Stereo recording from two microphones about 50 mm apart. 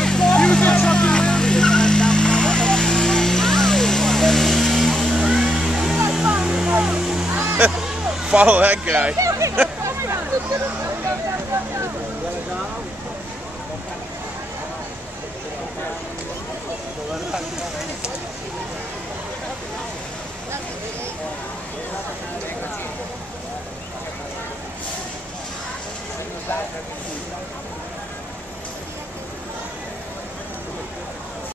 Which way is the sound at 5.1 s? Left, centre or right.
Centre.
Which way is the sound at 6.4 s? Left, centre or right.
Centre.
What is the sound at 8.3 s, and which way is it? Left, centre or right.
Speech, right.